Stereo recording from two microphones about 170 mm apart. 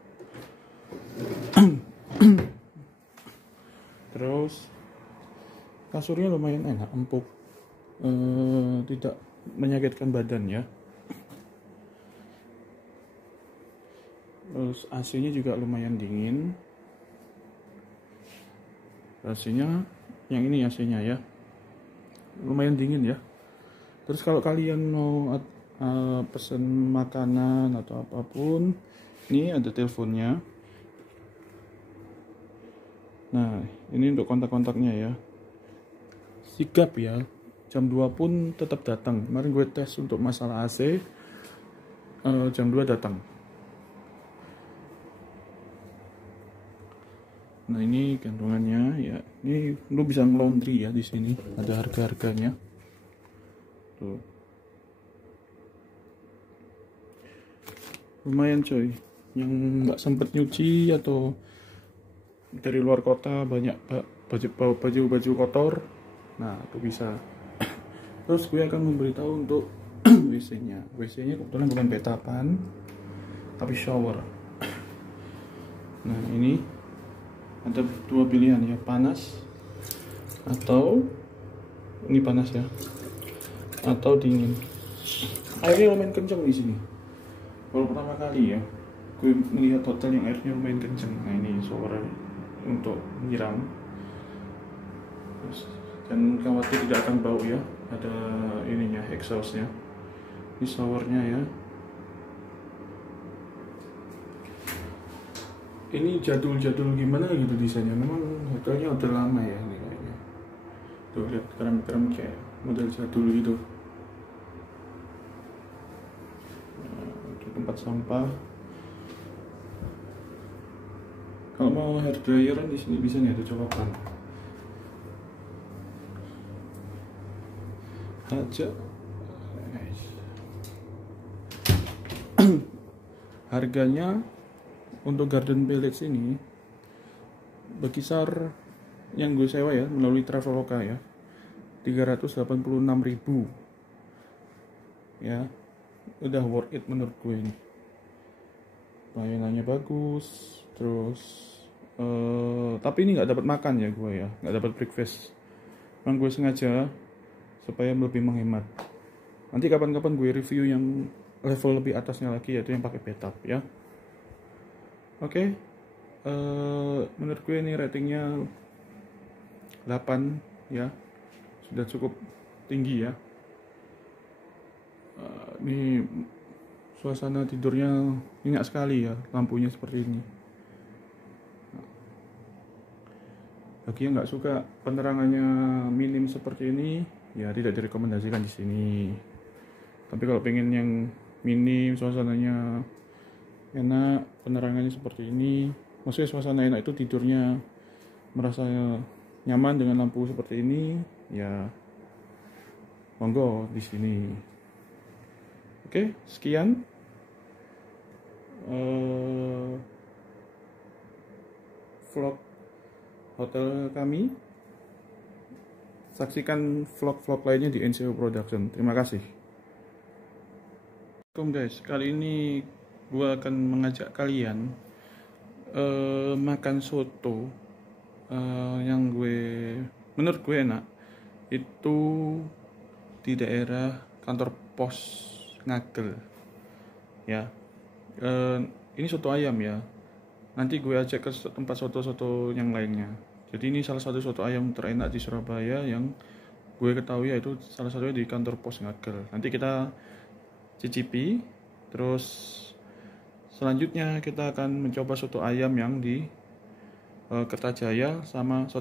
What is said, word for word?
Terus kasurnya lumayan enak, empuk, eee, tidak menyakitkan badan ya. Terus A C-nya juga lumayan dingin. A C-nya yang ini A C-nya ya, lumayan dingin ya. Terus kalau kalian mau uh, pesen makanan atau apapun, ini ada teleponnya. Nah, ini untuk kontak-kontaknya ya. Sigap ya, jam dua pun tetap datang. Kemarin gue tes untuk masalah A C, uh, jam dua datang. Nah, ini gantungannya ya. Ini lu bisa laundry ya di sini. Ada harga-harganya. Tuh. Lumayan coy. Yang nggak sempet nyuci atau dari luar kota banyak baju baju baju kotor. Nah, itu bisa. Terus gue akan memberitahu untuk W C-nya. W C-nya kebetulan bukan betapan, tapi shower. Nah, ini ada dua pilihan ya, panas atau ini panas ya, atau dingin. Airnya lumayan kenceng di sini. Baru pertama kali ya gue melihat hotel yang airnya lumayan kenceng. Nah, ini shower untuk menyiram. Dan khawatir tidak akan bau ya. Ada ininya, exhaustnya. Ini showernya ya. Ini jadul-jadul gimana gitu desainnya. Memang hotelnya hotel lama ya ini kayaknya. Tuh lihat keram-keram kayak model jadul gitu. Nah, tempat sampah. Kalau mau hair dryeran di sini bisa nih, ada colokan. Aja. Harganya untuk Garden Village ini berkisar, yang gue sewa ya melalui Traveloka ya, tiga ratus delapan puluh enam ribu ya. Udah worth it menurut gue ini. Pelayanannya bagus. Terus uh, tapi ini nggak dapat makan ya gue ya, nggak dapat breakfast. Memang gue sengaja supaya lebih menghemat. Nanti kapan-kapan gue review yang level lebih atasnya lagi, yaitu yang pakai bathtub ya. Oke, okay. uh, menurut gue ini ratingnya delapan ya, sudah cukup tinggi ya. Uh, ini suasana tidurnya nyenyak sekali ya, lampunya seperti ini. Bagi yang nggak suka penerangannya minim seperti ini, ya tidak direkomendasikan di sini. Tapi kalau pengen yang minim, suasananya enak, penerangannya seperti ini, maksudnya suasana enak itu tidurnya merasa nyaman dengan lampu seperti ini, ya monggo di sini. Oke, sekian. Uh, vlog hotel kami. Saksikan vlog-vlog lainnya di N C O Production. Terima kasih. Assalamualaikum guys, kali ini gue akan mengajak kalian uh, makan soto uh, yang gue menurut gue enak itu di daerah kantor pos Ngagel ya. Uh, ini soto ayam ya, nanti gue ajak ke tempat soto-soto yang lainnya. Jadi ini salah satu soto ayam terenak di Surabaya yang gue ketahui, yaitu salah satunya di kantor pos Ngagel. Nanti kita cicipi, terus selanjutnya kita akan mencoba soto ayam yang di uh, Kertajaya sama soto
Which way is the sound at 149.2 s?
30° left (ahead or behind).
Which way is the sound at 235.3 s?
5° left (ahead or behind).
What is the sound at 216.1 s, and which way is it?
Speech, 10° left (ahead or behind).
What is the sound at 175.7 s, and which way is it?
Speech, 15° left (ahead or behind).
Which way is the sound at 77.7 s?
5° right (ahead or behind).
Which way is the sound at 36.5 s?
35° left (ahead or behind).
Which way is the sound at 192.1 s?
10° left (ahead or behind).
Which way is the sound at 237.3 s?
5° left (ahead or behind).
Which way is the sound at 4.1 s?
20° left (ahead or behind).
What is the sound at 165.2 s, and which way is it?
Speech, 5° left (ahead or behind).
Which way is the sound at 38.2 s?
Centre (ahead or behind).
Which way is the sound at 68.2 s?
15° left (ahead or behind).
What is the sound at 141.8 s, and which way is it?
Speech, 15° left (ahead or behind).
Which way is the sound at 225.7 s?
5° left (ahead or behind).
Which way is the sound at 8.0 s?
35° left (ahead or behind).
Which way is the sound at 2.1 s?
25° left (ahead or behind).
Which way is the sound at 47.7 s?
Centre (ahead or behind).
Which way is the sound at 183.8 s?
Centre (ahead or behind).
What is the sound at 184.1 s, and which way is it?
Speech, 20° left (ahead or behind).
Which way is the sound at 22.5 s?
15° left (ahead or behind).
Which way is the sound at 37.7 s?
15° left (ahead or behind).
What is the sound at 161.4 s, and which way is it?
Speech, 20° left (ahead or behind).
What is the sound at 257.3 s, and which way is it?
Speech, 5° left (ahead or behind).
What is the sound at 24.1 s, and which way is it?
Speech, 20° left (ahead or behind).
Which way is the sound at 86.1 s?
20° left (ahead or behind).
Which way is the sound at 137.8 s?
20° left (ahead or behind).